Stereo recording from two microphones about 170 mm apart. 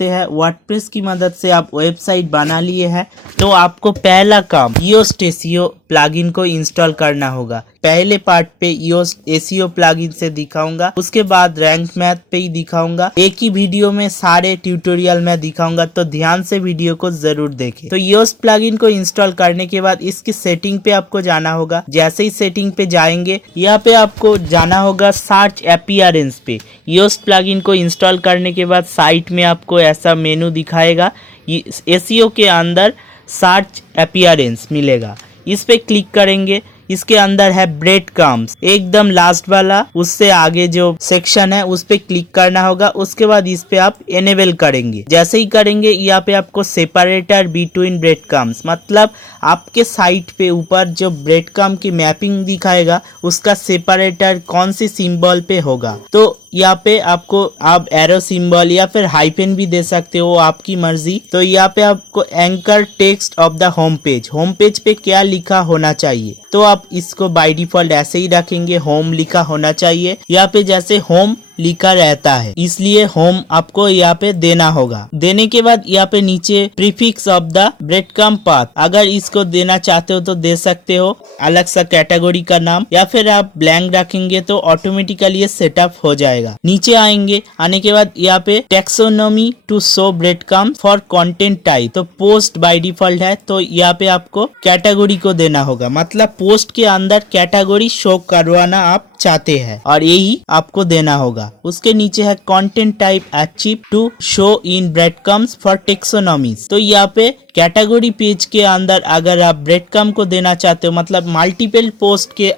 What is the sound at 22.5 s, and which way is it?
Speech, 15° left (ahead or behind).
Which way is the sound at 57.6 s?
35° left (ahead or behind).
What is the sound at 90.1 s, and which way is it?
Speech, 30° left (ahead or behind).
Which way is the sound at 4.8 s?
25° left (ahead or behind).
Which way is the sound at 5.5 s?
10° left (ahead or behind).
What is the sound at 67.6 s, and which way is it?
Speech, 25° left (ahead or behind).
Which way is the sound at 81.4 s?
45° left (ahead or behind).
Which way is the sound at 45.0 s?
15° left (ahead or behind).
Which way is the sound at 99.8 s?
25° left (ahead or behind).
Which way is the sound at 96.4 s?
35° left (ahead or behind).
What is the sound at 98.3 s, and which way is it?
Speech, 50° left (ahead or behind).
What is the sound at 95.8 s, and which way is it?
Speech, 55° left (ahead or behind).